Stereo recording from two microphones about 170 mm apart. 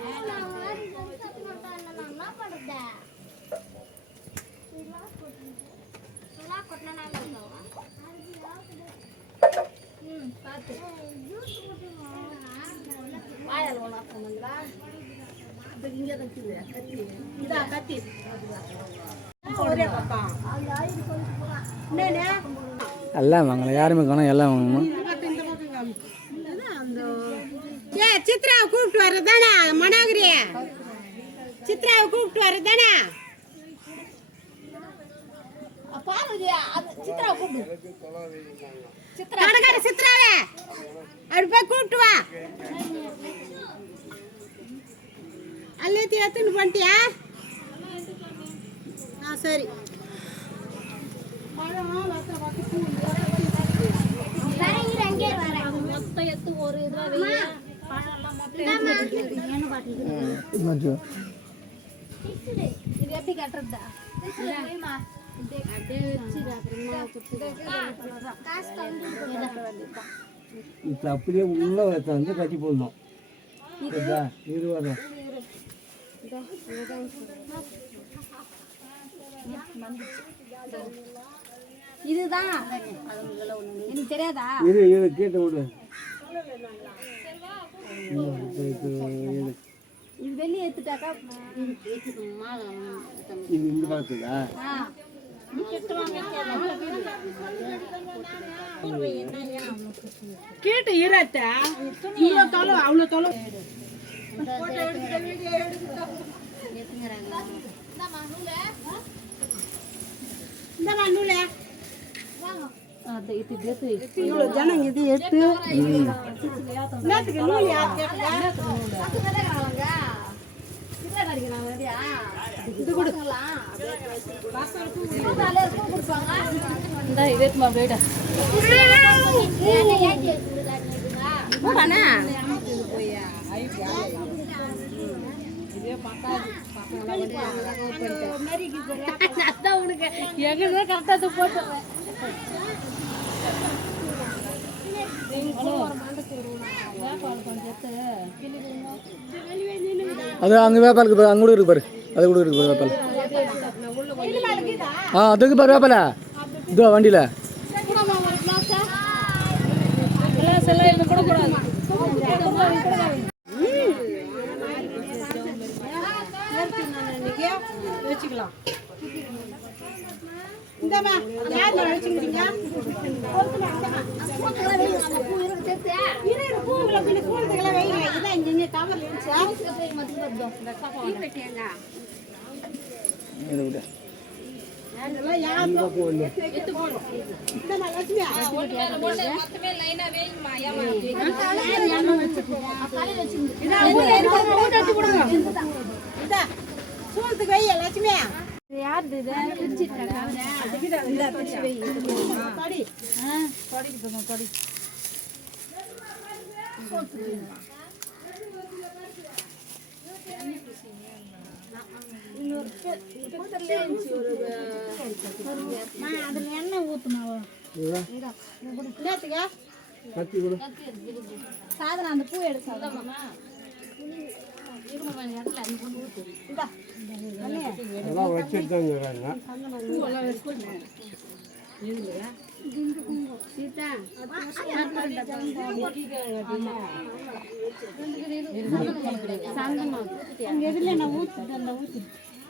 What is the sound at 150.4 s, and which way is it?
A man's voice, centre (ahead or behind).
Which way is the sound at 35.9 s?
35° right (ahead or behind).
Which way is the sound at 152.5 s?
85° right.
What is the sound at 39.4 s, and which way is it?
A child's voice, 90° right.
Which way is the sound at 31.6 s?
40° right (ahead or behind).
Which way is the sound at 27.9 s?
55° right (ahead or behind).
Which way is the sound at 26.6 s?
90° right.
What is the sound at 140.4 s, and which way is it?
Speech, 65° left (ahead or behind).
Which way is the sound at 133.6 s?
35° right (ahead or behind).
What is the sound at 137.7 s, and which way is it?
Speech, 55° left (ahead or behind).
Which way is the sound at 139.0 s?
65° left (ahead or behind).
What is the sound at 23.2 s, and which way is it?
Speech, 10° left (ahead or behind).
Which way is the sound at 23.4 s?
10° right (ahead or behind).